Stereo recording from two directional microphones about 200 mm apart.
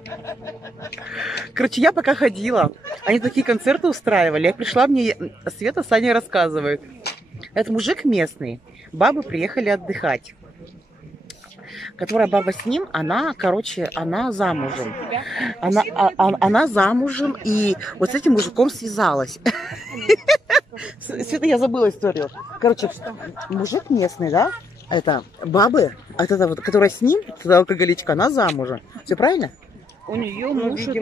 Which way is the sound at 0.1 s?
15° left (ahead or behind).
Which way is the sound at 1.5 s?
Centre (ahead or behind).